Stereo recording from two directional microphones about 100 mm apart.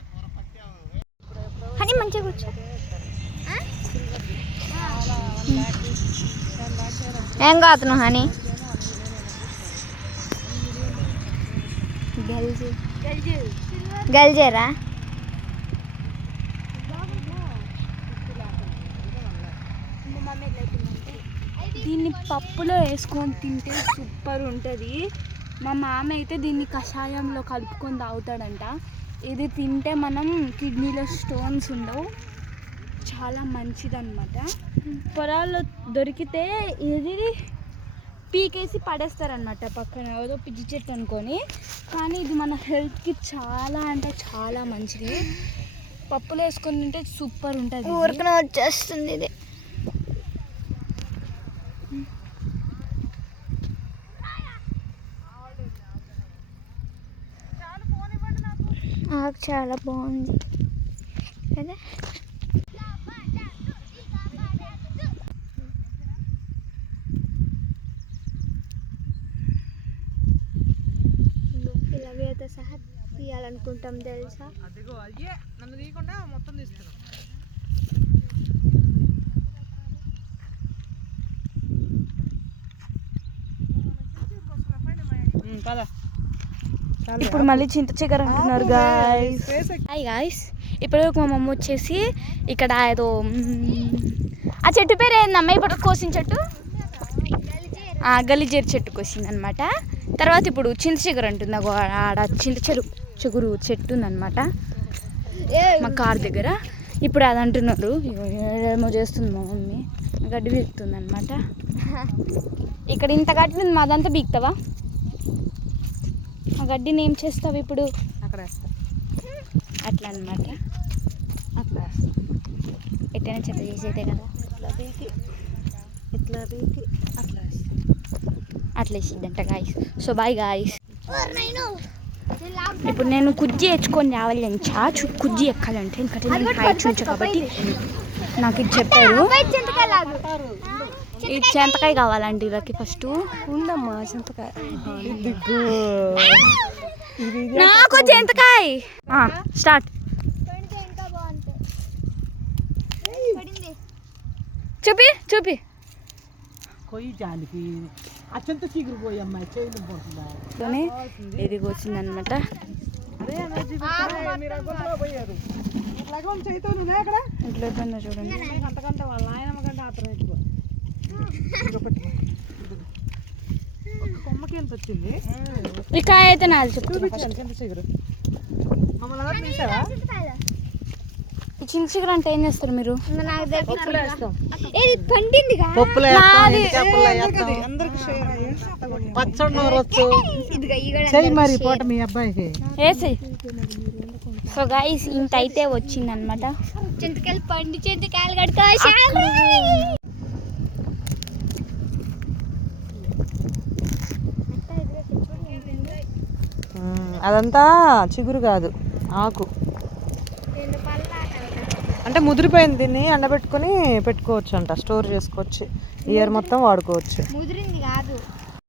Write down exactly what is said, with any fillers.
కానీ మంచిగా కూర్చో. ఏం కాతున్నావు హనీ? గల్జీ గల్జేరా? దీన్ని పప్పులో వేసుకొని తింటే సూపర్ ఉంటుంది. మా మామ అయితే దీన్ని కషాయంలో కలుపుకొని తాగుతాడంట. ఇది తింటే మనం కిడ్నీలో స్టోన్స్ ఉండవు, చాలా మంచిదన్నమాట. పొలాల్లో దొరికితే ఇది పీకేసి పడేస్తారనమాట పక్కన, ఏదో పిచ్చి చెట్టు అనుకొని. కానీ ఇది మన హెల్త్కి చాలా అంటే చాలా మంచిది. పప్పులో వేసుకొని తింటే సూపర్ ఉంటుంది. ఊరికనే వచ్చేస్తుంది ఇది. చాలా బాగుంది కదా. పిల్లలతో సహా తీయాలనుకుంటాం తెలుసా. నన్ను తీయకుండా మొత్తం తీస్తున్నాం. పద. ఇప్పుడు మళ్ళీ చింత చికెన్ అంటున్నారు గాయ్స్. హాయ్ గాయ్స్, ఇప్పుడు మా మమ్మ వచ్చేసి ఇక్కడ ఏదో ఆ చెట్టు పేరు ఏందమ్మా ఇప్పుడు కోసిన చెట్టు? గలిజేరు చెట్టు కోసింది అనమాట. తర్వాత ఇప్పుడు చింత చిగురు అంటుంది. ఆడ చింత చెరు చిగురు చెట్టు ఉందన్నమాట మా కార్ దగ్గర. ఇప్పుడు అది అంటున్నారు. ఏమో చేస్తుంది మా మమ్మీ, గడ్డి బీకుతుంది అనమాట. ఇక్కడ ఇంత గడ్డి ఉంది, మాదంతా బీక్తావా? ఆ గడ్డిని ఏం చేస్తావు ఇప్పుడు? అక్కడ అట్లా అనమాట. అట్లా ఎట్టైనా చెత్త చేసేదే కదా. ఇట్లా అట్లా అట్లా వేసిద్దంట గాయస్. So bye guys. ఇప్పుడు నేను కుజ్జి తెచ్చుకొని రావాలి అని చాచు కుజ్జి ఎక్కాలంటే, ఎందుకంటే నేను హైట్ ఉంచు కాబట్టి నాకు ఇది చెప్పారు. ఈ చింతకాయ కావాలండి వీళ్ళకి. ఫస్ట్ ఉండమ్మా చింతకాయ. నాకు చింతకాయ స్టార్ట్. చూపి చూపి ఇది వచ్చింది అనమాట. ఇట్లా చూడండి. కొమ్మకి ఎంత వచ్చింది? ఈ కాయ అయితే నాది చూపించాను. చింత చిగురు ఈ చింత చిగురు అంటే ఏం చేస్తారు మీరు? మీ అబ్బాయికి వేసి. సో గైస్ ఇంత అయితే వచ్చింది అనమాట. చింతకాయలు పండి చింతకాయలు కడుకో. అదంతా చిగురు కాదు, ఆకు. అంటే ముదిరిపోయింది. దీన్ని ఎండబెట్టుకొని పెట్టుకోవచ్చు అంట, స్టోర్ చేసుకోవచ్చు, ఇయర్ మొత్తం వాడుకోవచ్చు.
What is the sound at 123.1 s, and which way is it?
Speech, 5° left (ahead or behind).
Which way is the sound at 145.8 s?
20° right (ahead or behind).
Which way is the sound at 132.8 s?
5° left (ahead or behind).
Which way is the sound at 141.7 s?
10° right (ahead or behind).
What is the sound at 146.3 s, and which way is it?
Speech, 40° right (ahead or behind).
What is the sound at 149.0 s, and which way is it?
Speech, 20° right (ahead or behind).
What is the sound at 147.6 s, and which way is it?
A woman's voice, 45° left (ahead or behind).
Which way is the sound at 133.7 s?
15° right (ahead or behind).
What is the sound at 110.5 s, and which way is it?
Speech, 25° left (ahead or behind).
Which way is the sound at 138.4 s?
20° left (ahead or behind).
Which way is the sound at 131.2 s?
20° right (ahead or behind).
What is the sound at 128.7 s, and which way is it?
Speech, centre (ahead or behind).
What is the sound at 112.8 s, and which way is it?
Speech, 25° left (ahead or behind).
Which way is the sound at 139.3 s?
10° right (ahead or behind).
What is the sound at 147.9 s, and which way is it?
Speech, 25° left (ahead or behind).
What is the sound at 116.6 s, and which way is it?
Speech, 65° left (ahead or behind).